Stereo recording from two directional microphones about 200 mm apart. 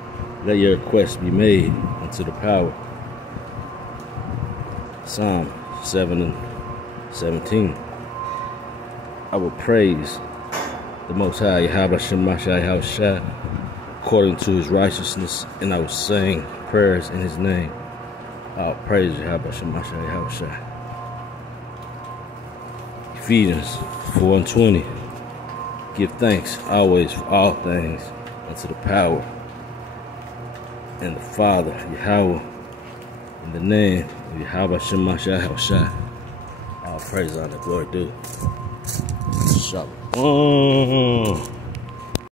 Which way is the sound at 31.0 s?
50° left (ahead or behind).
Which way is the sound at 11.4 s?
55° left (ahead or behind).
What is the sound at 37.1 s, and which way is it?
Speech, 60° left (ahead or behind).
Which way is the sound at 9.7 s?
50° left (ahead or behind).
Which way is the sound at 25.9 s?
55° left (ahead or behind).